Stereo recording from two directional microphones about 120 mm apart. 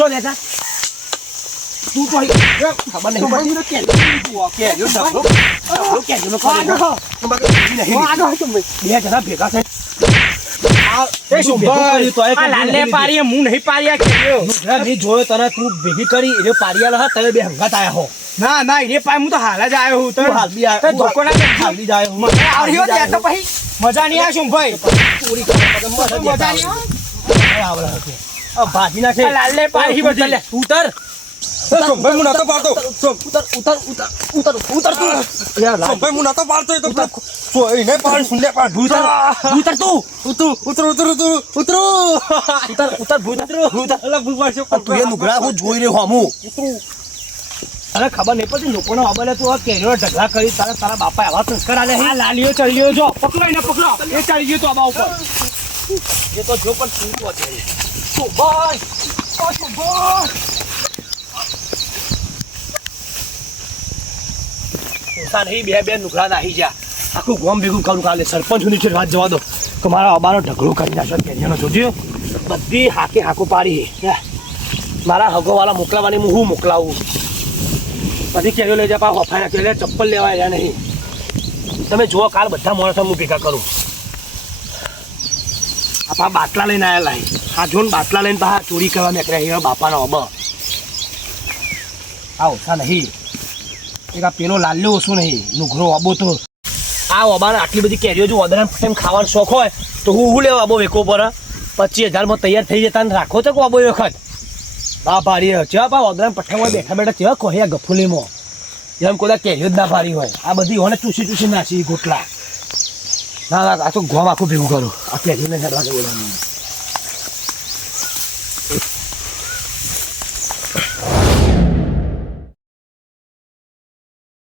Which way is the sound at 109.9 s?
35° right (ahead or behind).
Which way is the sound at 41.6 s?
15° right (ahead or behind).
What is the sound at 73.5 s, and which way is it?
Speech, 35° right (ahead or behind).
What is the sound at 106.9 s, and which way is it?
Speech, 45° right (ahead or behind).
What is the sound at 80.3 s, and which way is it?
Speech, 40° right (ahead or behind).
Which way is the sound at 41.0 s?
15° right (ahead or behind).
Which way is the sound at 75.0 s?
25° right (ahead or behind).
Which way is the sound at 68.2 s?
25° right (ahead or behind).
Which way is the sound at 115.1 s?
10° left (ahead or behind).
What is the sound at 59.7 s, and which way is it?
Speech, 20° right (ahead or behind).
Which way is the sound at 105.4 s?
50° right (ahead or behind).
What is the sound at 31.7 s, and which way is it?
Speech, 30° right (ahead or behind).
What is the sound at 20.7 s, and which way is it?
Speech, 10° right (ahead or behind).